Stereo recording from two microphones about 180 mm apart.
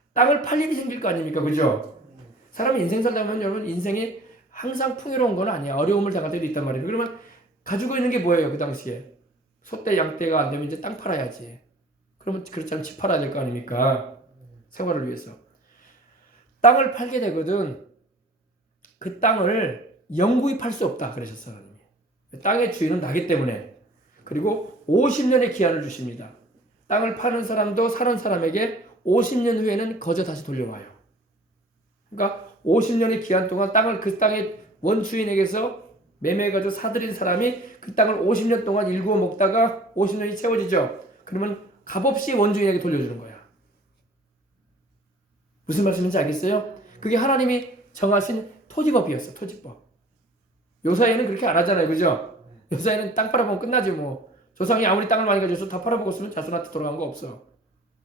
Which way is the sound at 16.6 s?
45° left (ahead or behind).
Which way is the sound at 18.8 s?
45° left (ahead or behind).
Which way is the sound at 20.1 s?
45° left (ahead or behind).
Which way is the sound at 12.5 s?
45° left (ahead or behind).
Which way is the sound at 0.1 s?
45° left (ahead or behind).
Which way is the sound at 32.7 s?
45° left (ahead or behind).